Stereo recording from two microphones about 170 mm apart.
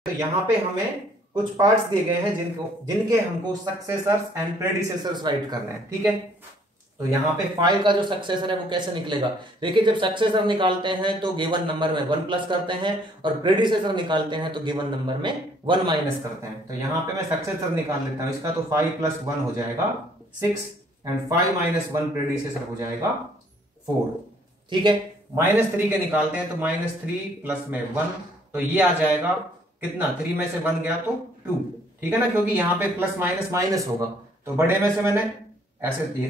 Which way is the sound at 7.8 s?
30° right (ahead or behind).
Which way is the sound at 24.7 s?
25° right (ahead or behind).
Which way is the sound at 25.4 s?
15° right (ahead or behind).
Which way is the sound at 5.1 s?
25° right (ahead or behind).